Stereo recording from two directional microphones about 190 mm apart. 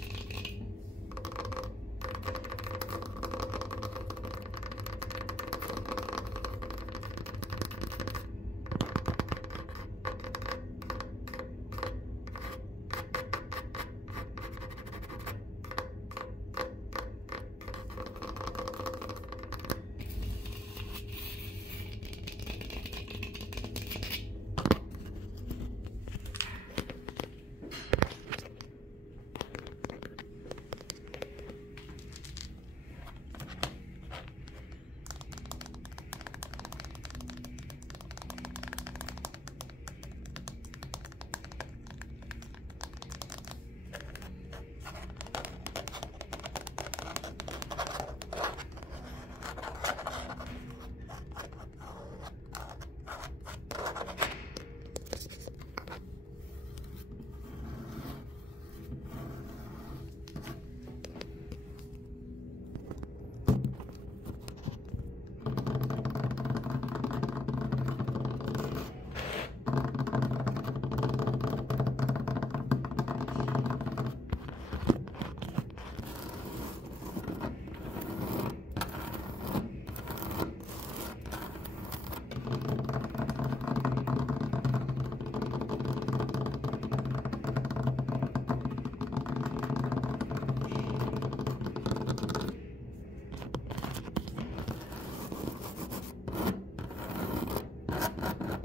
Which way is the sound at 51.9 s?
15° right (ahead or behind).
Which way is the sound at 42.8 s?
20° right (ahead or behind).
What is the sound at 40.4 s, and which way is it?
Computer keyboard, 15° right (ahead or behind).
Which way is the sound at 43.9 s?
15° right (ahead or behind).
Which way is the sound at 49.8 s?
20° right (ahead or behind).